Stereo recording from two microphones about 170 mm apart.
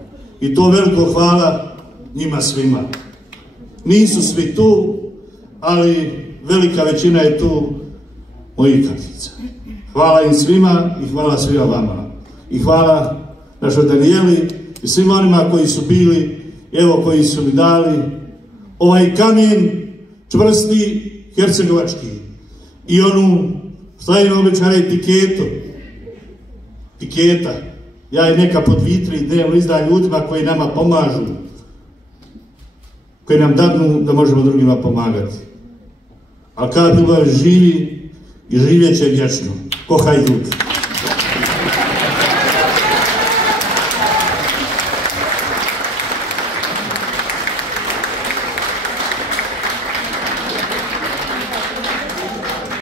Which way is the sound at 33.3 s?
20° left (ahead or behind).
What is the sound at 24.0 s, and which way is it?
A man's voice, 20° left (ahead or behind).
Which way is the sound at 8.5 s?
20° left (ahead or behind).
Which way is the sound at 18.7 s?
20° left (ahead or behind).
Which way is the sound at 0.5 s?
20° left (ahead or behind).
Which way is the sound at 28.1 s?
20° left (ahead or behind).